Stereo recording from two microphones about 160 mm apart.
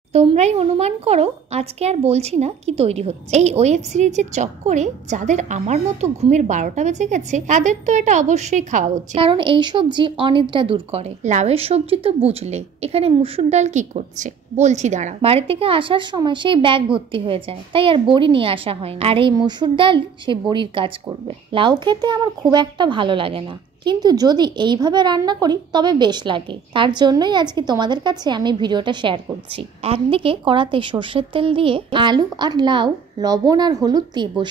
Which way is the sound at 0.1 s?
40° right (ahead or behind).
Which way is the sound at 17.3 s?
35° right (ahead or behind).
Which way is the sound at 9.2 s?
35° right (ahead or behind).